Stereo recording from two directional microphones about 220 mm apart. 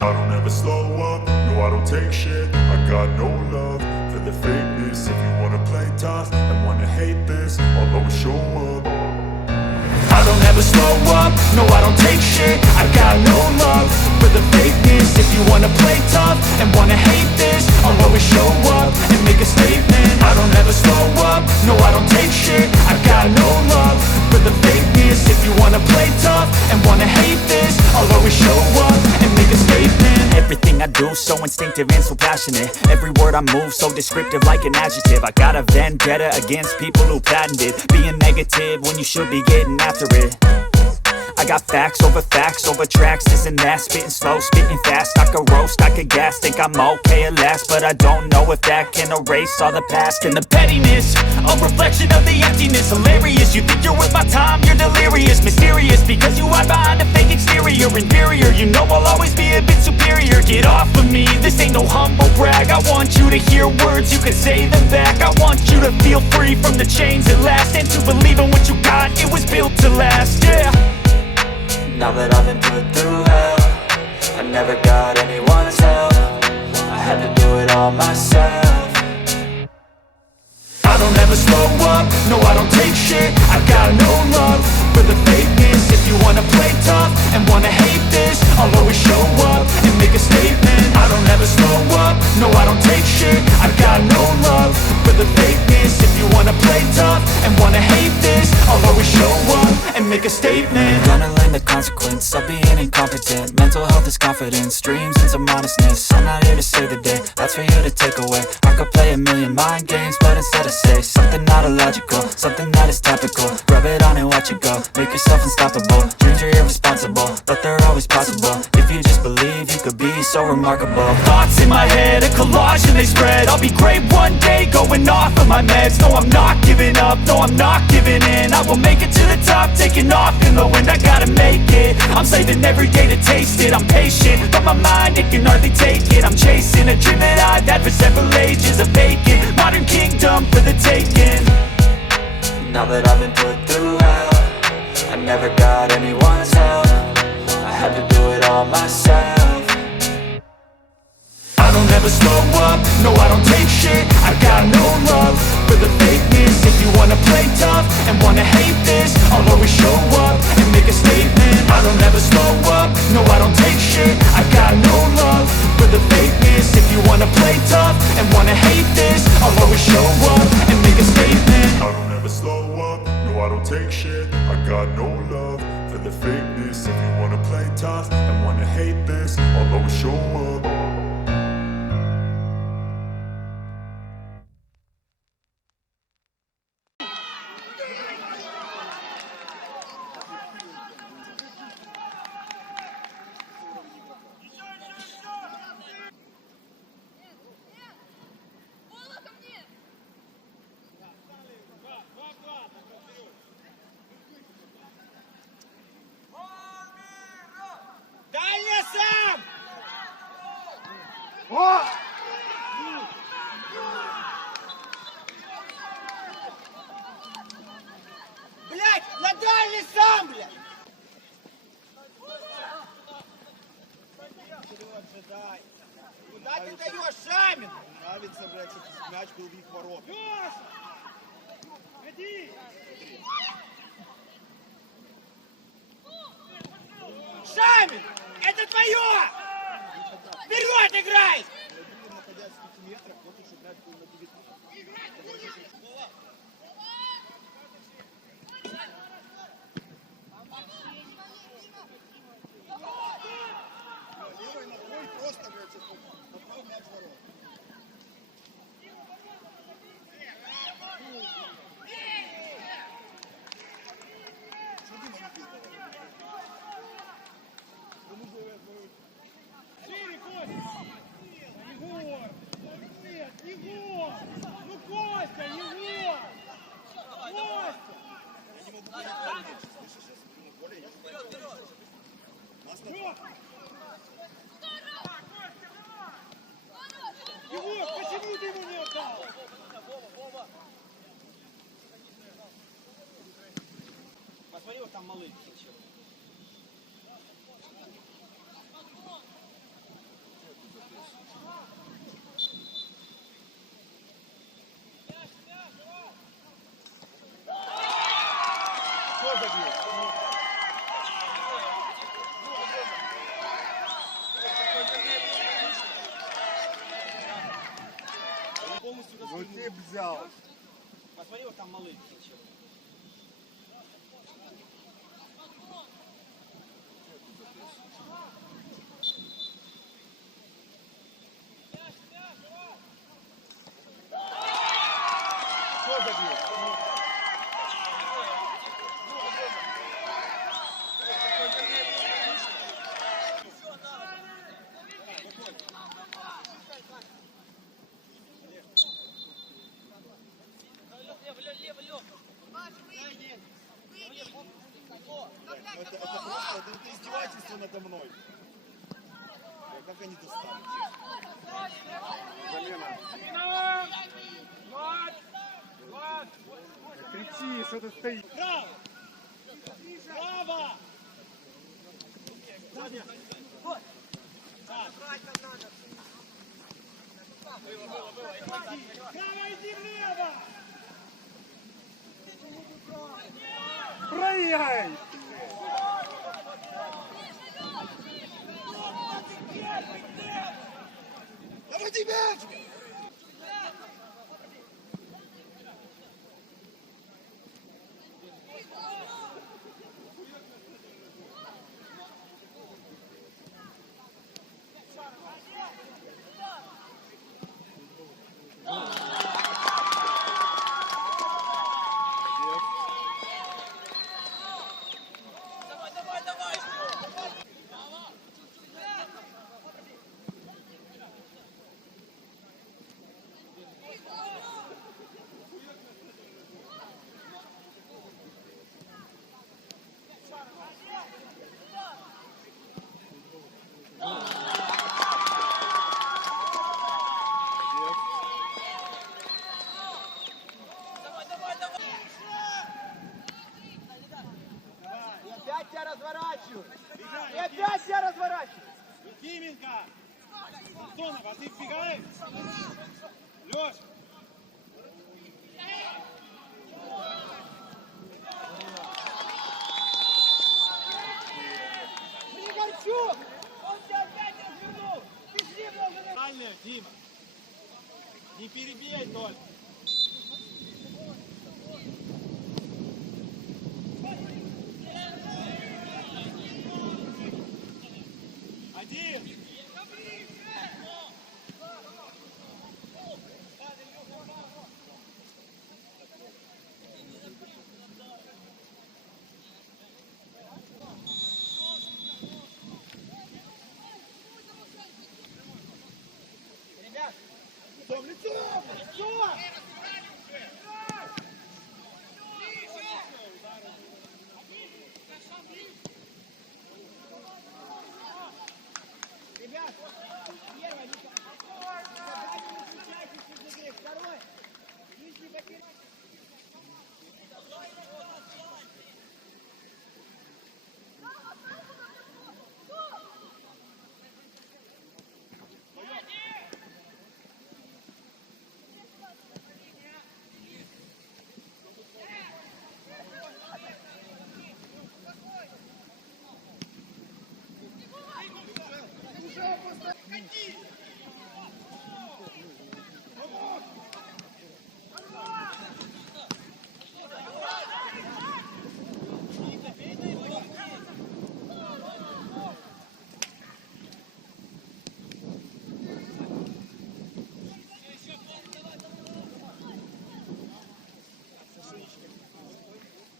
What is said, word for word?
I don't ever slow up, no I don't take shit. I got no love for the fakeness. If you wanna play tough and wanna hate this, I'll always show up. I don't ever slow up, no I don't take shit. I got no love for the fakeness. If you wanna play tough and wanna hate this, I'll always show up and make a statement. I don't ever slow up, no I don't take shit. I got no love for the fakeness. If you wanna play tough and wanna hate this, I'll always show up and make a statement. Everything I do so instinctive and so passionate. Every word I move so descriptive like an adjective. I got a vendetta against people who patented being negative when you should be getting after it. I got facts over facts over tracks, this and that. Spitting slow, spitting fast, I could roast, I could gas. Think I'm okay at last, but I don't know if that can erase all the past. And the pettiness, a reflection of the emptiness. Hilarious, you think you're worth my time, you're delirious. Mysterious, because you hide behind a fake exterior. Inferior, you know I'll always be a bit superior. Get off of me, this ain't no humble brag. I want you to hear words, you can say them back. I want you to feel free from the chains at last, and to believe in what you got, it was built to last, yeah. Now that I've been put through hell, I never got anyone's help. I had to do it all myself. I don't ever slow up, no I don't take shit. I got no love for the fakeness. If you wanna play tough and wanna hate this, I'll always show up and make a statement. I don't ever slow up, no I don't take shit. I got no love for the fakeness. If you wanna play tough and wanna hate this, I'll always show up and make a statement. Gonna learn the consequence of being incompetent. Mental health is confidence, dreams and some honestness. I'm not here to save the day, that's for you to take away. I could play a million mind games, but instead I say something not illogical, something that is topical. Rub it on and watch it go, make yourself unstoppable. Dreams are irresponsible, but they're always possible. If you just believe, you could be so remarkable. Thoughts in my head, a collage and they spread. I'll be great one day, going off of my meds. No, I'm not giving up, no, I'm not giving in. I will make it to the top, taking off in the wind. I gotta make it, I'm saving every day to taste it. I'm patient, but my mind, it can hardly take it. I'm chasing a dream that I've had for several ages. A vacant, modern kingdom for the taking. Now that I've been put through hell, I never got anyone's help. I had to do it all myself. I don't ever slow up, no I don't take shit. I got no love for the fakeness. If you wanna play tough and wanna hate this, I'll always show up and make a statement. I don't ever slow up, no I don't take shit. I got no love for the fakeness. If you wanna play tough and wanna hate this, I'll always show up and make a statement. I don't ever slow up, no I don't take shit. I got no love for the fakeness. If you wanna play tough and wanna hate this, I'll always show up. О! Блядь, на дальний сам, блядь! Куда ты даешь, Шамин? Нравится, блядь, чтобы мяч был в их ворот. Ходи! Шамин, это твое! Вперед играй! Находясь в пяти метрах, вот еще мяч был на девятнадцать. Левой ногой просто, блядь, попал мяч в ворот. Что ты можешь делать? Шире, Костя! Егор! Нет, Егор! Ну, Костя, Егор! Костя! Я не могу понять, слышишь, сейчас в поле я Егор, почему ты ему не отдал? Посмотри, вот там малый. Вот ты взял. Посмотри, вот там малый. Что забил? Это, это просто, это, это издевательство надо мной. Как они достали? Замена. Кричи, что ты стоишь? Право! Право! Вот! Право, иди влево! Проиграй! Наводи мяч! Опять тебя разворачиваю. И опять тебя разворачиваю. Якименко. Антонов, а ты вбегаешь? Леш. Григорчук. Он тебя опять развернул. Ты с ним должен... Дальняя, Дима. Не перебей только. Один! Ребят! Лицом, лицом! Лицом! Ребят, первое, не включайтесь, второе, если потерять.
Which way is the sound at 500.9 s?
30° right (ahead or behind).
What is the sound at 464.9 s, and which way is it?
Chop, 25° right (ahead or behind).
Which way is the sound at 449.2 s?
30° left (ahead or behind).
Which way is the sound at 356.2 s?
Centre (ahead or behind).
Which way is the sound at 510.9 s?
10° left (ahead or behind).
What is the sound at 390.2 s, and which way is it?
Chatter, 10° right (ahead or behind).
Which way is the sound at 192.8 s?
25° right (ahead or behind).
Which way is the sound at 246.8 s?
35° right (ahead or behind).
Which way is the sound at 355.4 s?
Centre (ahead or behind).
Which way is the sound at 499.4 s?
45° left (ahead or behind).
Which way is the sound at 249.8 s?
40° right (ahead or behind).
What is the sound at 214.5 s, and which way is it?
Run, 40° left (ahead or behind).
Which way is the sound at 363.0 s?
15° right (ahead or behind).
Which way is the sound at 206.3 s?
Centre (ahead or behind).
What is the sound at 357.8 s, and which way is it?
Speech, 35° right (ahead or behind).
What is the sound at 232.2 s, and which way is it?
Speech, 35° left (ahead or behind).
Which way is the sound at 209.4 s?
10° left (ahead or behind).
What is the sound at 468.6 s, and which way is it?
Speech, 25° left (ahead or behind).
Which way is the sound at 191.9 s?
25° right (ahead or behind).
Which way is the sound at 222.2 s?
10° right (ahead or behind).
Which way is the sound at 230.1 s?
35° left (ahead or behind).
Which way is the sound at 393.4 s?
30° right (ahead or behind).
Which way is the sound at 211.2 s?
15° left (ahead or behind).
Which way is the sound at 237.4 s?
30° right (ahead or behind).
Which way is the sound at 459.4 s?
25° left (ahead or behind).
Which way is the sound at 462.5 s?
25° right (ahead or behind).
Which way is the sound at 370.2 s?
30° left (ahead or behind).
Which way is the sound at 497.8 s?
35° right (ahead or behind).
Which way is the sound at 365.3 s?
25° right (ahead or behind).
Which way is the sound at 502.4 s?
30° right (ahead or behind).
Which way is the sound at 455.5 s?
30° right (ahead or behind).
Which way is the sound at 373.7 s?
15° left (ahead or behind).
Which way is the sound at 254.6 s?
40° right (ahead or behind).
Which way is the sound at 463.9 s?
25° right (ahead or behind).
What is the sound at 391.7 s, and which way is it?
A man's voice, 35° right (ahead or behind).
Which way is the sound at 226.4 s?
30° right (ahead or behind).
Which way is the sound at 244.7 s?
40° left (ahead or behind).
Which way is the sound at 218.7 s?
30° right (ahead or behind).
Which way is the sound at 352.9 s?
25° right (ahead or behind).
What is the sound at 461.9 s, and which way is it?
Run, 10° left (ahead or behind).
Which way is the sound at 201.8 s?
35° left (ahead or behind).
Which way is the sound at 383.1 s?
10° left (ahead or behind).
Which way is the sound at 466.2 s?
20° left (ahead or behind).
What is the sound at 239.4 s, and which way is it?
Run, 10° right (ahead or behind).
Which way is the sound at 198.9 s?
Centre (ahead or behind).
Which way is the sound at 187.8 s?
45° left (ahead or behind).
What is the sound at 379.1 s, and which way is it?
A man's voice, 30° left (ahead or behind).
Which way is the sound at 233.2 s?
10° left (ahead or behind).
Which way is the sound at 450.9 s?
30° left (ahead or behind).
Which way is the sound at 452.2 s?
15° right (ahead or behind).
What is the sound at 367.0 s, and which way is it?
Speech, 15° left (ahead or behind).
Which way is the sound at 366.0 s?
10° right (ahead or behind).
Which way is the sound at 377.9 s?
10° right (ahead or behind).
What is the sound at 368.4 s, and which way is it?
A man's voice, 30° left (ahead or behind).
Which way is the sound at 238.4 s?
30° right (ahead or behind).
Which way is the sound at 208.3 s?
30° right (ahead or behind).